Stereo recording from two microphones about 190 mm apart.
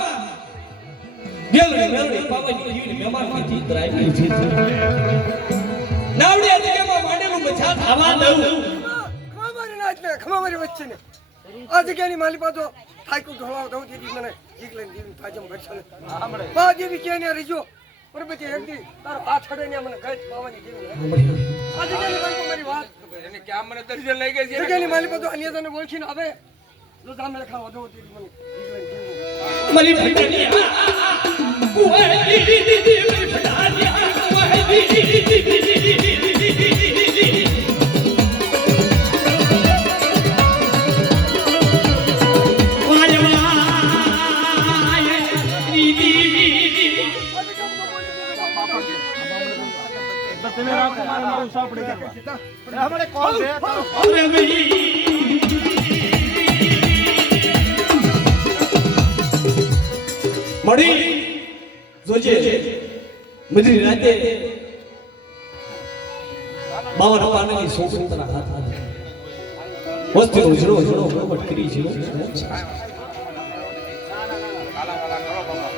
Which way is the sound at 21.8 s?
Centre (ahead or behind).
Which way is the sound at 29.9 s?
65° left (ahead or behind).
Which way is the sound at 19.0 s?
5° right (ahead or behind).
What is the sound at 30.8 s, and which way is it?
Music, 65° left (ahead or behind).